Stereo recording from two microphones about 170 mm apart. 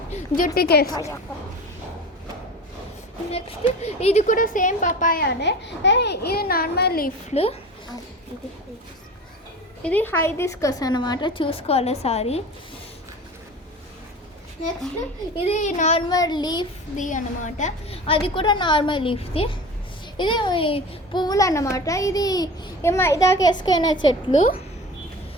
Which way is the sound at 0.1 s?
50° left (ahead or behind).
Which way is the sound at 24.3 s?
45° left (ahead or behind).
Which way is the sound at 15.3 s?
40° left (ahead or behind).